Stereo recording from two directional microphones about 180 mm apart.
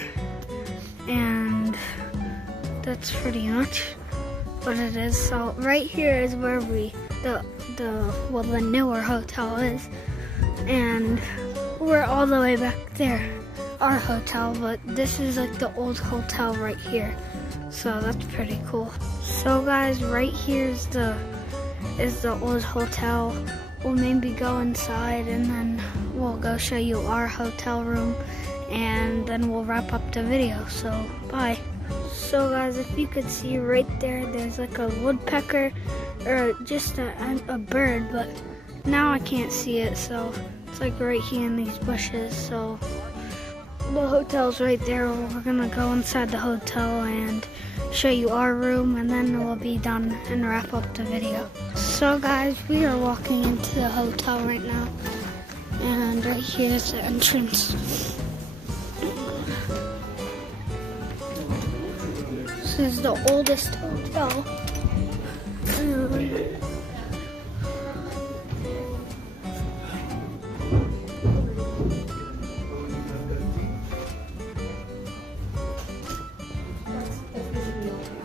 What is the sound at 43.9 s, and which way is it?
Speech, 5° right (ahead or behind).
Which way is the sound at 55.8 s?
20° right (ahead or behind).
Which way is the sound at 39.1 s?
Centre (ahead or behind).